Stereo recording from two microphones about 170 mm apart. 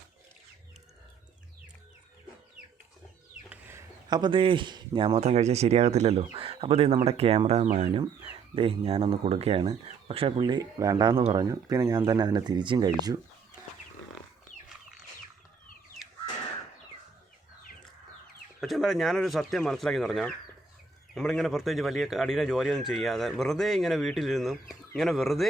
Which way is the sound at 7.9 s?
30° right (ahead or behind).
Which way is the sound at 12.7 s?
25° right (ahead or behind).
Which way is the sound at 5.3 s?
40° right (ahead or behind).